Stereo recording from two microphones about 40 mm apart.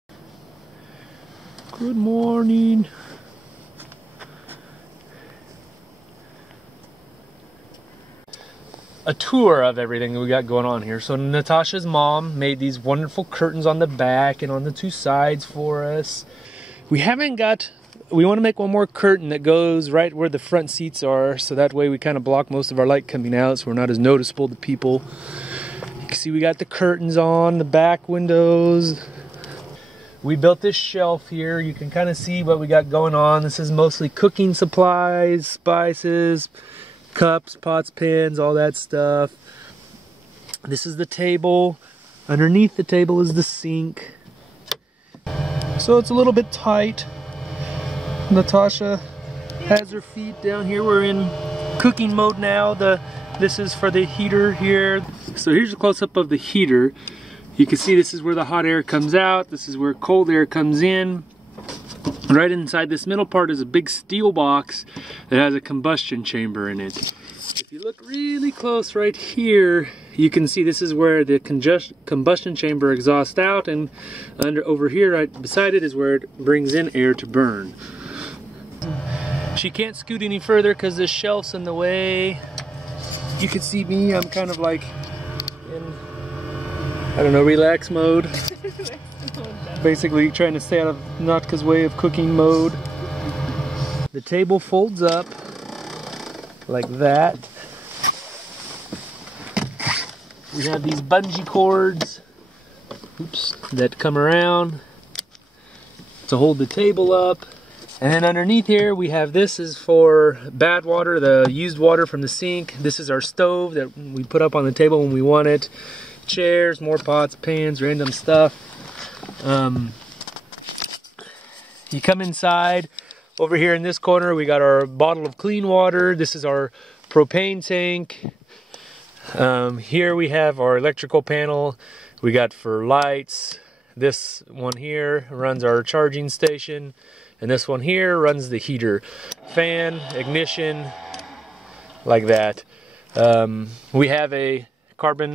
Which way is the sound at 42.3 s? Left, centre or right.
Right.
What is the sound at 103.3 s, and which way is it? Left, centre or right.
Speech, left.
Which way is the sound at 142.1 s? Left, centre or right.
Right.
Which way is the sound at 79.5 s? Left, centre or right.
Right.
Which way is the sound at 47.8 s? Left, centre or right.
Centre.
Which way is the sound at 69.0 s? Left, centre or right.
Right.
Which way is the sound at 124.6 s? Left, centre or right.
Centre.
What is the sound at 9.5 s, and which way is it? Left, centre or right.
Speech, centre.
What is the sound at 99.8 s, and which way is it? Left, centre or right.
Rowboat, right.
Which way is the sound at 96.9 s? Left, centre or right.
Right.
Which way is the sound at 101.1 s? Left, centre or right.
Centre.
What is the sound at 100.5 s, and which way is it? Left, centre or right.
Speech, centre.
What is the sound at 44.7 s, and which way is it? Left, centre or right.
Vehicle, centre.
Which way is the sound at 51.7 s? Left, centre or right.
Right.